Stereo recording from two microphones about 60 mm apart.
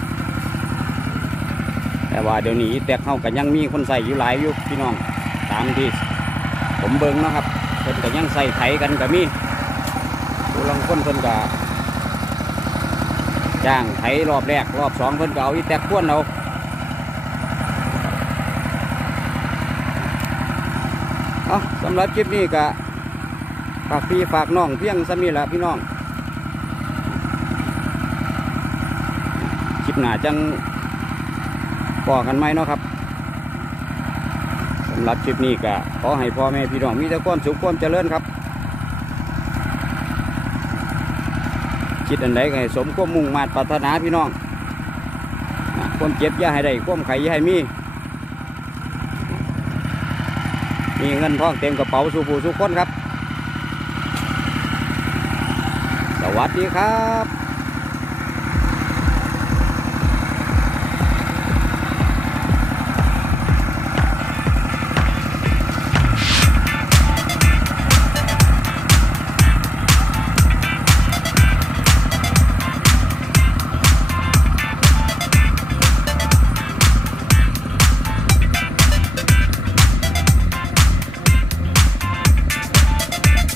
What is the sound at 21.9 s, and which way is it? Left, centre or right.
Speech, centre.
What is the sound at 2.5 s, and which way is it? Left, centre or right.
Speech, centre.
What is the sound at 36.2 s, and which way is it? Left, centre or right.
Speech, left.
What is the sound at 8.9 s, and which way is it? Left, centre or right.
Speech, right.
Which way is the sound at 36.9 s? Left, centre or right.
Centre.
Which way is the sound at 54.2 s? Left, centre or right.
Centre.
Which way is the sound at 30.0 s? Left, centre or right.
Centre.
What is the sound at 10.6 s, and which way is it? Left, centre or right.
Speech, right.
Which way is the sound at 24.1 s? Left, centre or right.
Left.